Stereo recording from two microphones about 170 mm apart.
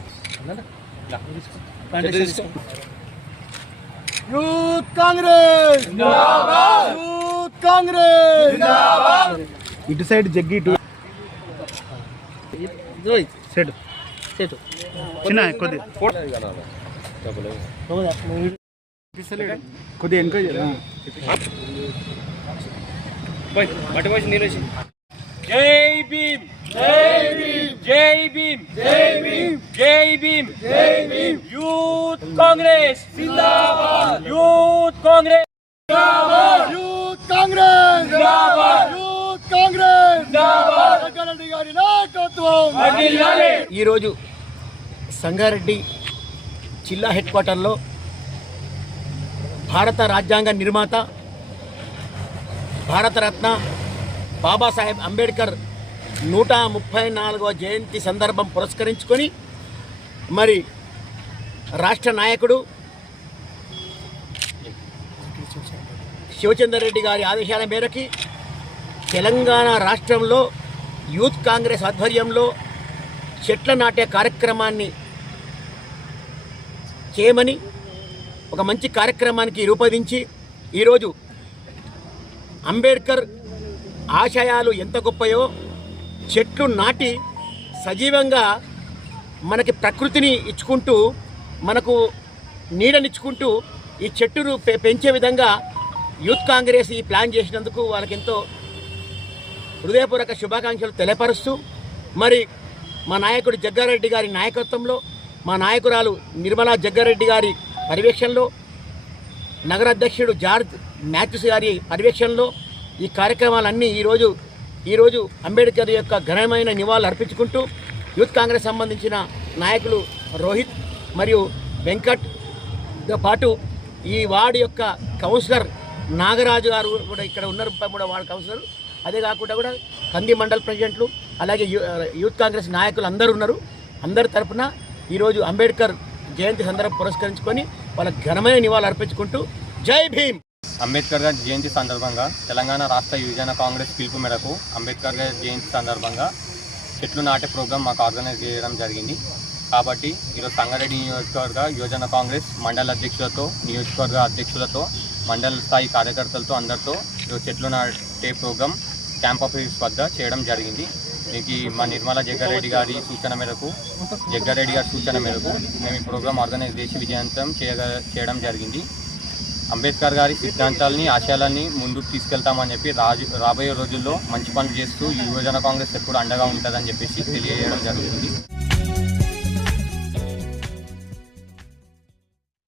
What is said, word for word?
Youth Congress జిందాబాద్, youth Congress జిందాబాద్. ఇటు side Jaggi ఇటు set set చిన్న కొద్ది కొద్ది వెనుక జై భీమ్ జై భీమ్ జై భీమ్ జై భీమ్ జై భీమ్ జై భీమ్. యూత్ కాంగ్రెస్ జిందాబాద్, యూత్ కాంగ్రెస్ జిందాబాద్, యూత్ కాంగ్రెస్ జిందాబాద్, యూత్ కాంగ్రెస్ జిందాబాద్. సంగారెడ్డి గారి నాయకత్వం. ఈరోజు సంగారెడ్డి జిల్లా హెడ్ క్వార్టర్లో భారత రాజ్యాంగ నిర్మాత భారతరత్న బాబాసాహెబ్ అంబేద్కర్ నూట ముప్పై నాలుగవ జయంతి సందర్భం పురస్కరించుకొని మరి రాష్ట్ర నాయకుడు శివచంద్ర రెడ్డి గారి ఆదేశాల మేరకి తెలంగాణ రాష్ట్రంలో యూత్ కాంగ్రెస్ ఆధ్వర్యంలో చెట్ల నాటే కార్యక్రమాన్ని చేయమని ఒక మంచి కార్యక్రమానికి రూపొందించి ఈరోజు అంబేద్కర్ ఆశయాలు ఎంత గొప్పయో చెట్లు నాటి సజీవంగా మనకి ప్రకృతిని ఇచ్చుకుంటూ మనకు నీడనిచ్చుకుంటూ ఈ చెట్టును పెంచే విధంగా యూత్ కాంగ్రెస్ ఈ ప్లాన్ చేసినందుకు వాళ్ళకెంతో హృదయపూర్వక శుభాకాంక్షలు తెలియపరుస్తూ మరి మా నాయకుడు జగ్గారెడ్డి గారి నాయకత్వంలో మా నాయకురాలు నిర్మలా జగ్గారెడ్డి గారి పర్యవేక్షణలో నగర అధ్యక్షుడు జార్జ్ మ్యాథ్యూస్ గారి పర్యవేక్షణలో ఈ కార్యక్రమాలన్నీ ఈరోజు ఈరోజు అంబేద్కర్ యొక్క ఘనమైన నివాళులు అర్పించుకుంటూ యూత్ కాంగ్రెస్ సంబంధించిన నాయకులు రోహిత్ మరియు వెంకట్తో పాటు ఈ వార్డు యొక్క కౌన్సిలర్ నాగరాజు గారు కూడా ఇక్కడ ఉన్నారు, కూడా వార్డు కౌన్సిలర్. అదే కాకుండా కూడా కంది మండల్ ప్రెసిడెంట్లు అలాగే యూత్ కాంగ్రెస్ నాయకులు అందరూ ఉన్నారు. అందరి తరఫున ఈరోజు అంబేద్కర్ జయంతి సందర్భం పురస్కరించుకొని వాళ్ళ ఘనమైన నివాళులు అర్పించుకుంటూ జై భీమ్. అంబేద్కర్ గారి జయంతి సందర్భంగా తెలంగాణ రాష్ట్ర యువజన కాంగ్రెస్ పిలుపు మేరకు అంబేద్కర్ గారి జయంతి సందర్భంగా చెట్లు నాటే ప్రోగ్రాం మాకు ఆర్గనైజ్ చేయడం జరిగింది. కాబట్టి ఈరోజు సంగారెడ్డి నియోజకవర్గ యువజన కాంగ్రెస్ మండల అధ్యక్షులతో నియోజకవర్గ అధ్యక్షులతో మండల స్థాయి కార్యకర్తలతో అందరితో ఈరోజు చెట్లు నాటే ప్రోగ్రాం క్యాంప్ ఆఫీస్ వద్ద చేయడం జరిగింది. దీనికి మా నిర్మలా జగ్గారెడ్డి గారి సూచన మేరకు జగ్గారెడ్డి గారి సూచన మేరకు మేము ఈ ప్రోగ్రాం ఆర్గనైజ్ చేసి విజయవంతం చేయగ చేయడం జరిగింది. అంబేద్కర్ గారి సిద్ధాంతాలని ఆశయాలని ముందుకు తీసుకెళ్తామని చెప్పి రాజు రాబోయే రోజుల్లో మంచి పనులు చేస్తూ యువజన కాంగ్రెస్ ఎప్పుడు అండగా ఉంటుందని చెప్పేసి తెలియజేయడం జరుగుతుంది.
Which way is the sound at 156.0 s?
35° left (ahead or behind).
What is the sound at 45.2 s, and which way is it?
Speech, centre (ahead or behind).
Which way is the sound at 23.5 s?
90° left.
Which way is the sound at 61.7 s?
Centre (ahead or behind).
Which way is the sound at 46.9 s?
Centre (ahead or behind).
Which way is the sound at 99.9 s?
Centre (ahead or behind).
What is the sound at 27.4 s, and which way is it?
Male singing, 10° left (ahead or behind).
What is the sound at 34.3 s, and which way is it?
Speech, 5° right (ahead or behind).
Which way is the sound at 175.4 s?
35° left (ahead or behind).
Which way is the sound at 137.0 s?
Centre (ahead or behind).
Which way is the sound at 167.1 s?
20° left (ahead or behind).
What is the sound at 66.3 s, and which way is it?
Speech, centre (ahead or behind).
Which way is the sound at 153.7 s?
35° left (ahead or behind).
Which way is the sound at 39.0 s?
5° right (ahead or behind).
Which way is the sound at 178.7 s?
Centre (ahead or behind).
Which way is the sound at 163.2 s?
35° left (ahead or behind).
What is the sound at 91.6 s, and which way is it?
A man's voice, centre (ahead or behind).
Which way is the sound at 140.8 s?
20° left (ahead or behind).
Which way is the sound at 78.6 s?
Centre (ahead or behind).